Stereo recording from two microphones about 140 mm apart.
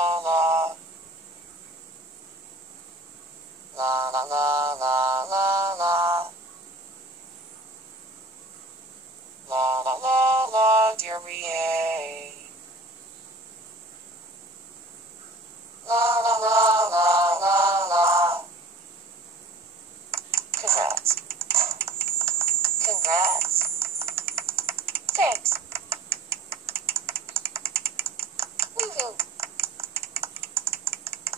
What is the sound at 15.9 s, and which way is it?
Music, 20° right (ahead or behind).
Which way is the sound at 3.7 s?
20° right (ahead or behind).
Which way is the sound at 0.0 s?
20° right (ahead or behind).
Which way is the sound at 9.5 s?
20° right (ahead or behind).